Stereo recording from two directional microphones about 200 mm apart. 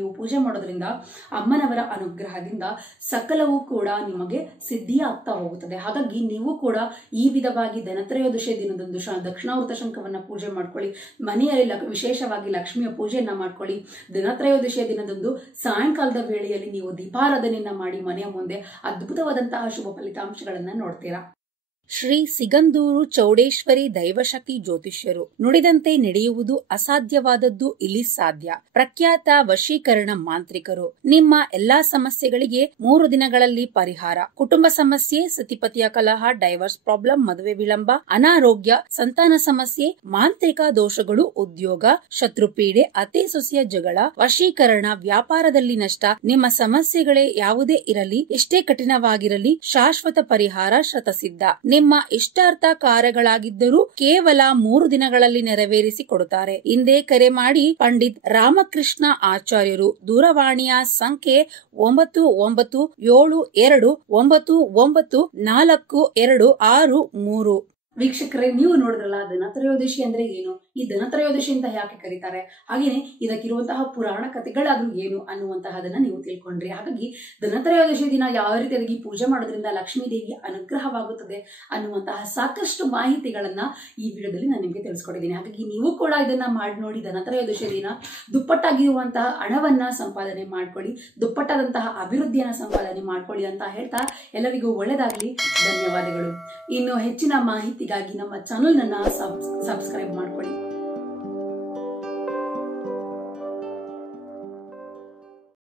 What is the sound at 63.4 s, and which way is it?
Speech, 45° right (ahead or behind).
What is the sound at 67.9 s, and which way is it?
A woman's voice, 5° right (ahead or behind).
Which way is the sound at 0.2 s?
5° right (ahead or behind).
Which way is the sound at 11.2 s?
10° right (ahead or behind).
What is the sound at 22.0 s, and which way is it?
A woman's voice, 45° right (ahead or behind).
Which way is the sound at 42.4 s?
45° right (ahead or behind).